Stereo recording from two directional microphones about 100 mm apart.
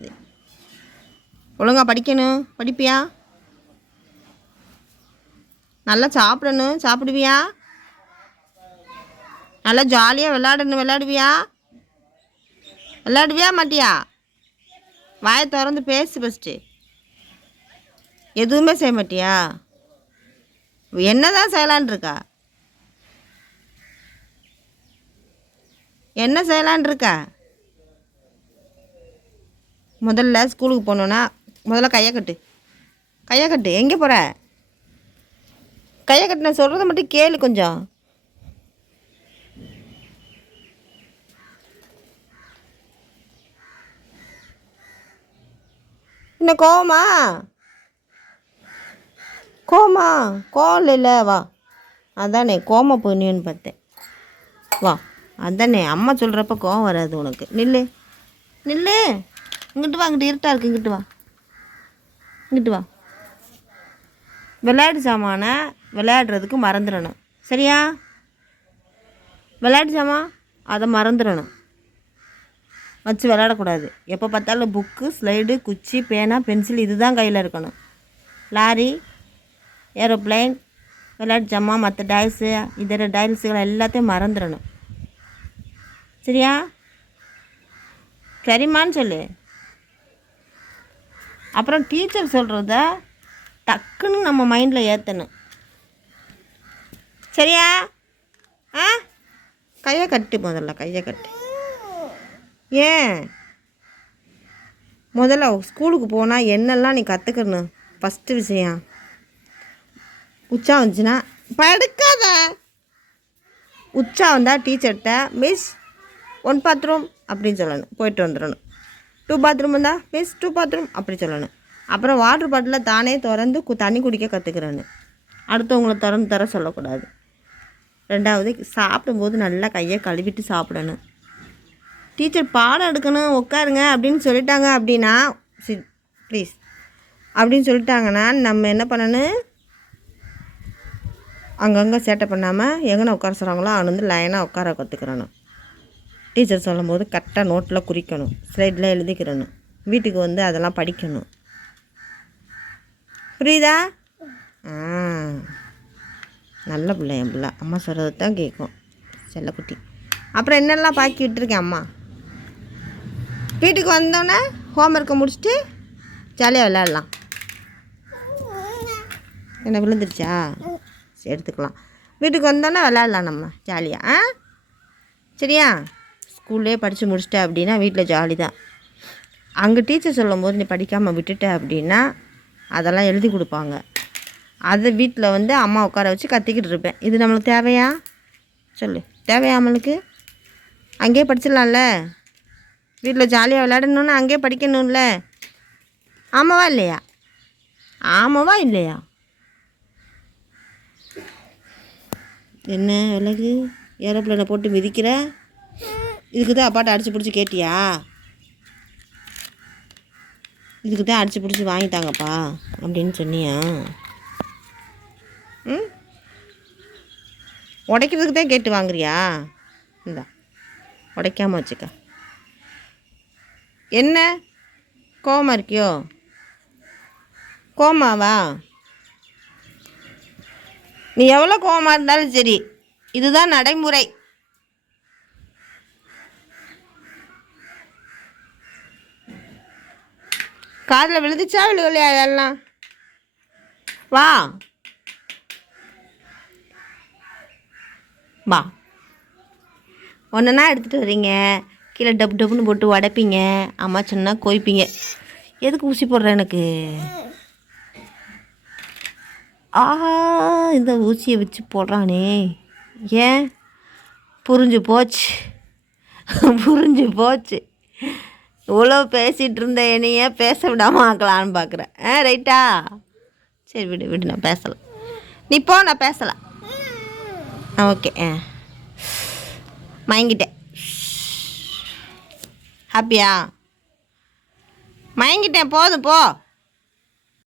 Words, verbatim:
ஒழுங்கா படிக்கணும். படிப்பியா? நல்லா சாப்பிடணும். சாப்பிடுவியா? நல்லா ஜாலியாக விளையாடணும். விளையாடுவியா? விளையாடுவியா மாட்டியா? வாயை திறந்து பேசு ஃபஸ்ட்டு. எதுவுமே செய்ய மாட்டியா? என்ன தான் செய்யலான் இருக்கா? என்ன செய்யலான் இருக்கா? முதல்ல ஸ்கூலுக்கு போகணுன்னா முதல்ல கையை கட்டு. கையை கட்டு. எங்கே போகிற? கையை கட்டு. நான் சொல்கிறத மட்டும் கேளு கொஞ்சம். என்ன கோவமா? கோமா? கோவம் இல்லை. வா. அதானே கோமா போனியோன்னு பார்த்தேன். வா. அதானே அம்மா சொல்கிறப்ப கோவம் வராது உனக்கு. நில்லு நில்லு. இங்கிட்டு வா. இங்கிட்டு இருட்டா இருக்கு. இங்கிட்டு வா. இங்கிட்டு வா. விளையாட்டு சாமான விளையாடுறதுக்கு மறந்துடணும். சரியா? விளையாட்டு சாமான் அதை மறந்துடணும். வச்சு விளையாடக்கூடாது. எப்போ பார்த்தாலும் புக்கு, ஸ்லைடு, குச்சி, பேனா, பென்சில் இது தான் கையில் இருக்கணும். லாரி, ஏரோப்ளைன், விளையாட்டு சாமான், மற்ற டாய்ஸு, இதர டாய்ஸுகள் எல்லாத்தையும் மறந்துடணும். சரியா? சரிம்மான்னு சொல்லு. அப்புறம் டீச்சர் சொல்கிறத டக்குன்னு நம்ம மைண்டில் ஏற்றணும். சரியா? ஆ கையை கட்டு. முதல்ல கையை கட்டு. ஏன் முதல்ல ஸ்கூலுக்கு போனால் என்னெல்லாம் நீ கற்றுக்கணும்? ஃபஸ்ட்டு விஷயம் உச்சா வந்துச்சுன்னா படுக்காத. உச்சா வந்தால் டீச்சர்கிட்ட மிஸ் ஒன் பாத்ரூம் அப்படின்னு சொல்லணும். போயிட்டு வந்துடணும். டூ பாத்ரூம் இருந்தால் மிஸ் டூ பாத்ரூம் அப்படி சொல்லணும். அப்புறம் வாட்டர் பாட்டிலில் தானே திறந்து கு தண்ணி குடிக்க கற்றுக்கிறேன்னு. அடுத்தவங்களை திறந்து தர சொல்லக்கூடாது. ரெண்டாவது சாப்பிடும்போது நல்லா கையை கழுவிட்டு சாப்பிடணும். டீச்சர் பாடம் எடுக்கணும் உட்காருங்க அப்படின்னு சொல்லிட்டாங்க அப்படின்னா சி ப்ளீஸ் அப்படின்னு சொல்லிட்டாங்கன்னா நம்ம என்ன பண்ணணும்? அங்கங்கே சேட்டை பண்ணாமல் எங்கே உட்கார சொல்கிறாங்களோ அவனு வந்து லைனாக உட்கார கற்றுக்கிறணும். டீச்சர் சொல்லும் போது கரெக்டாக நோட்டில் குறிக்கணும். ஸ்லைடில் எழுதிக்கிறணும். வீட்டுக்கு வந்து அதெல்லாம் படிக்கணும். புரியுதா? ஆ நல்ல பிள்ளை. என் பிள்ளை அம்மா சொல்கிறது தான் கேட்கும். செல்லக்குட்டி. அப்புறம் என்னெல்லாம் பாக்கி விட்டுருக்கேன் அம்மா. வீட்டுக்கு வந்தோடனே ஹோம்ஒர்க்கை முடிச்சுட்டு ஜாலியாக விளையாடலாம். என்ன விழுந்துருச்சா? எடுத்துக்கலாம். வீட்டுக்கு வந்தோடனே விளையாடலாம் நம்ம ஜாலியாக. ஆ சரியா? ஸ்கூல்லே படித்து முடிச்சிட்ட அப்படின்னா வீட்டில் ஜாலி தான். அங்கே டீச்சர் சொல்லும்போது நீ படிக்காமல் விட்டுட்ட அப்படின்னா அதெல்லாம் எழுதி கொடுப்பாங்க. அதை வீட்டில் வந்து அம்மா உட்கார வச்சு கத்திக்கிட்டு இருப்பேன். இது நம்மளுக்கு தேவையா? சொல்லு. தேவையா நம்மளுக்கு? அங்கேயே படிச்சிடலாம்ல. வீட்டில் ஜாலியாக விளையாடணுன்னு அங்கேயே படிக்கணும்ல. ஆமாவா இல்லையா? ஆமாவா இல்லையா? என்ன விலகு? ஏரோப்ளேனை போட்டு மிதிக்கிற? இதுக்கு தான் அப்பாட்ட அடித்து பிடிச்சி கேட்டியா? இதுக்கு தான் அடித்து பிடிச்சி வாங்கிட்டாங்கப்பா அப்படின்னு சொன்னியா? ம் உடைக்கிறதுக்கு தான் கேட்டு வாங்குறியா? இந்தா உடைக்காமல் வச்சுக்க. என்ன கோவமாக இருக்கியோ? கோமாவா? நீ எவ்வளோ கோவமாக இருந்தாலும் சரி, இதுதான் நடைமுறை. காதில் விழுந்துச்சா விழுகலையா? அதெல்லாம் வா வா. ஒன்றுனா எடுத்துகிட்டு வரீங்க, கீழே டப்பு டப்புன்னு போட்டு உடைப்பீங்க, அம்மா சொன்னால் கோய்ப்பீங்க. எதுக்கு ஊசி போடுற எனக்கு? ஆஹா, இந்த ஊசியை வச்சு போடுறானே. ஏன்? புரிஞ்சு போச்சு புரிஞ்சு போச்சு. இவ்வளோ பேசிகிட்டு இருந்த என்னையே பேச விடாமல் ஆக்கலான்னு பார்க்குறேன். ஆ ரைட்டா? சரி விடு விடு, நான் பேசலாம். நீ போ, நான் பேசலாம். ஆ ஓகே. ஆ மயங்கிட்டேன். ஹாப்பியா? மயங்கிட்டேன், போதும் போ.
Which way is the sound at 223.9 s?
45° left (ahead or behind).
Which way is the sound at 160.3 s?
25° left (ahead or behind).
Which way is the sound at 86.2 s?
15° left (ahead or behind).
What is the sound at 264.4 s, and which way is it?
A woman's voice, 30° left (ahead or behind).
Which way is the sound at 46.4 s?
35° left (ahead or behind).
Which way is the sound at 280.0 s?
15° left (ahead or behind).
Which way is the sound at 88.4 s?
20° left (ahead or behind).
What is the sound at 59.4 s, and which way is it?
Typing, centre (ahead or behind).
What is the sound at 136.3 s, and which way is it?
Speech, 10° left (ahead or behind).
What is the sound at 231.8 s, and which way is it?
Speech, 10° left (ahead or behind).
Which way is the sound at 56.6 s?
30° left (ahead or behind).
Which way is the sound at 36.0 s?
10° left (ahead or behind).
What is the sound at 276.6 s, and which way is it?
Cat, 90° left.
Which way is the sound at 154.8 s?
30° left (ahead or behind).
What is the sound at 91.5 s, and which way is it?
A woman's voice, 15° left (ahead or behind).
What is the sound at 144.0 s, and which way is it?
Speech, 25° left (ahead or behind).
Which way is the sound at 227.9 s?
50° left (ahead or behind).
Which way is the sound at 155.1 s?
10° left (ahead or behind).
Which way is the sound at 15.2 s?
10° left (ahead or behind).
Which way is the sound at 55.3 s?
15° left (ahead or behind).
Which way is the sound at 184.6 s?
30° left (ahead or behind).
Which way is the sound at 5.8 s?
10° left (ahead or behind).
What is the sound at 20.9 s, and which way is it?
Speech, 10° left (ahead or behind).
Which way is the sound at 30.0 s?
15° left (ahead or behind).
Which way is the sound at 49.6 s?
35° left (ahead or behind).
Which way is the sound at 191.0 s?
35° left (ahead or behind).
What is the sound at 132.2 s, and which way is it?
A woman's voice, 15° left (ahead or behind).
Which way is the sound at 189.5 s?
25° left (ahead or behind).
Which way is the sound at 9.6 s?
15° left (ahead or behind).